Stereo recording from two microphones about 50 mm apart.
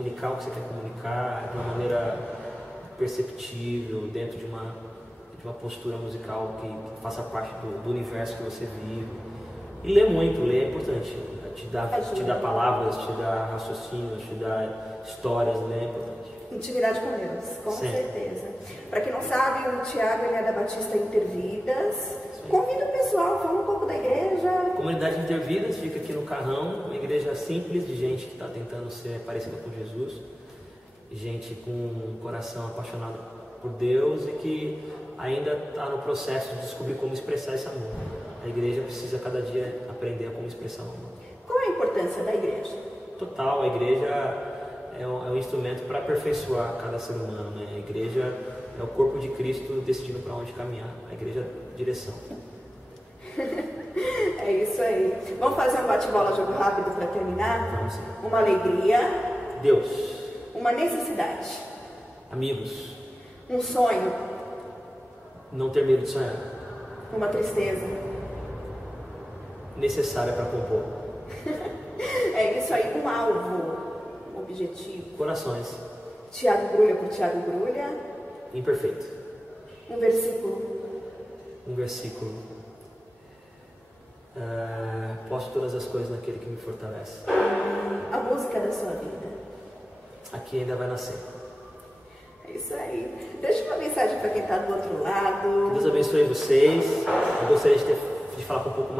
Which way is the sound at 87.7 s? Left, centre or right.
Centre.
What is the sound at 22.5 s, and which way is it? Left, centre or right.
A woman's voice, centre.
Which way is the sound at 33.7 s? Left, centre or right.
Centre.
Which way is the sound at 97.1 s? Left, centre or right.
Centre.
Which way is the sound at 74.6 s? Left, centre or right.
Centre.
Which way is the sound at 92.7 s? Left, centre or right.
Centre.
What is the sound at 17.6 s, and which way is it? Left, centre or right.
A man's voice, centre.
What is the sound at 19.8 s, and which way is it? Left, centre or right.
A woman's voice, centre.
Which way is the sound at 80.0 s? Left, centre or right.
Centre.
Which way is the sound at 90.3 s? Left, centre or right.
Centre.